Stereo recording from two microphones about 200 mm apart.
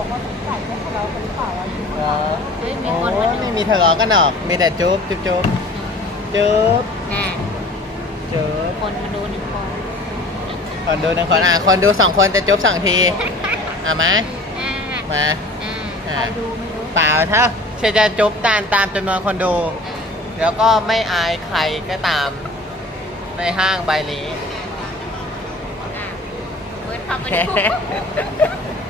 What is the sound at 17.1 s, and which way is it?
A woman's voice, 15° right (ahead or behind).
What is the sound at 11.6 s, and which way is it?
Speech, 90° right.